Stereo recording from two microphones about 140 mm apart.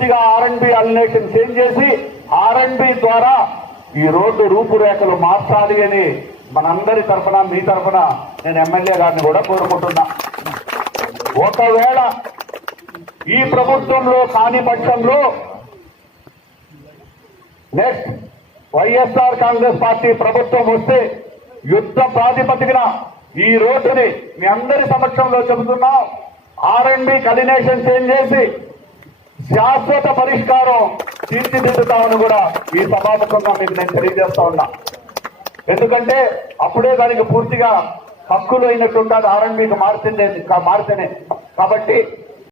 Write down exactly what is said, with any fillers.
Are and B alienation change చేసి are and B ద్వారా ఈ రోడ్డు రూపురేఖలు మార్చాలి అని మనందరి తరఫున మీ తరఫున నేను ఎమ్మెల్యే గారిని కూడా కోరుకుంటున్నా. ఒకవేళ ఈ ప్రభుత్వంలో కాని పక్షంలో నెక్స్ట్ వైఎస్ఆర్ కాంగ్రెస్ పార్టీ ప్రభుత్వం వస్తే యుద్ధ ప్రాతిపదికన ఈ రోడ్డుని మీ అందరి సమక్షంలో చెబుతున్నాం, ఆర్ అండ్ బి కలినేషన్ చేంజ్ చేసి శాశ్వత పరిష్కారం తీర్చిదిద్దుతామని కూడా ఈ సభాముఖంగా మీకు నేను తెలియజేస్తా ఉన్నా. ఎందుకంటే అప్పుడే దానికి పూర్తిగా హక్కులు అయినట్టు ఉంటుంది ఆర్ అండ్ బికి మారితేనే మారితేనే కాబట్టి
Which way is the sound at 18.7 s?
45° left (ahead or behind).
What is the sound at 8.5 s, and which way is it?
A man's voice, 45° left (ahead or behind).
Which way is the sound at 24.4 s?
50° left (ahead or behind).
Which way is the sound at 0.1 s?
45° left (ahead or behind).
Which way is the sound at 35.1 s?
55° left (ahead or behind).